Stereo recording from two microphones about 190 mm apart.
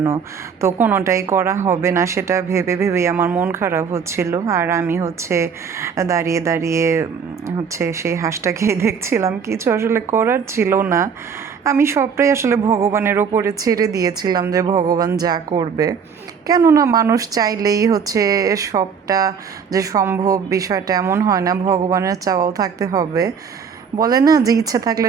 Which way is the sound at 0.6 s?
10° right (ahead or behind).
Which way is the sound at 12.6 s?
15° right (ahead or behind).